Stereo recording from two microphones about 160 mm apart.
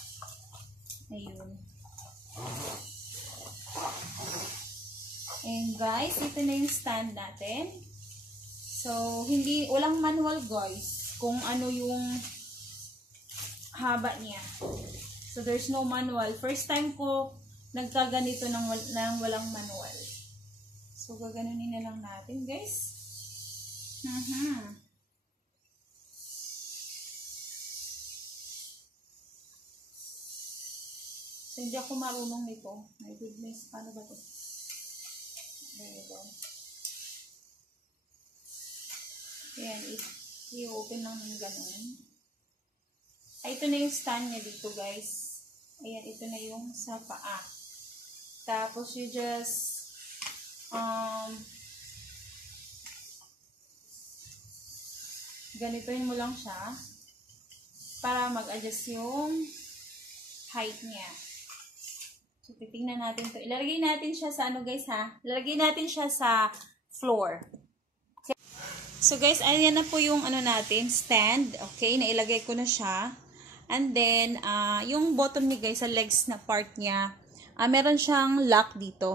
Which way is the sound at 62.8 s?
5° right (ahead or behind).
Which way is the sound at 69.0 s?
20° right (ahead or behind).